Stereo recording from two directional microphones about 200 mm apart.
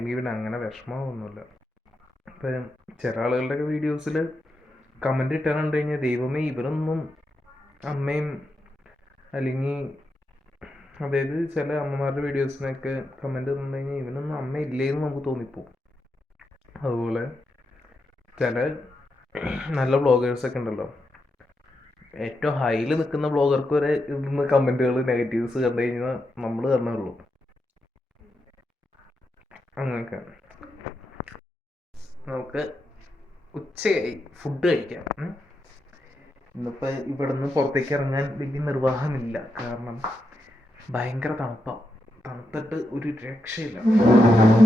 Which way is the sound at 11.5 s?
5° right (ahead or behind).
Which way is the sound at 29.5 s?
5° right (ahead or behind).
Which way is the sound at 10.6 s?
5° right (ahead or behind).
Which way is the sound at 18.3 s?
5° right (ahead or behind).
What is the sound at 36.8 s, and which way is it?
Speech, 15° right (ahead or behind).